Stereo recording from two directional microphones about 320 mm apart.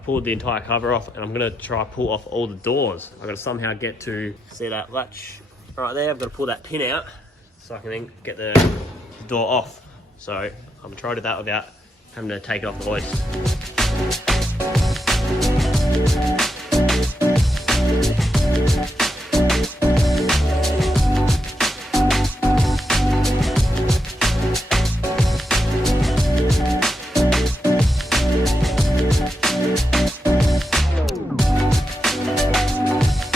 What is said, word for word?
pulled the entire cover off, and I'm gonna try pull off all the doors. I've got to somehow get to, see that latch right there? I've got to pull that pin out so I can then get the door off. So I'm gonna try to do that without having to take it off the hoist.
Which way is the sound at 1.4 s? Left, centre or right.
Centre.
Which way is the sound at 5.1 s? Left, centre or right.
Left.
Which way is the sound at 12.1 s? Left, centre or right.
Centre.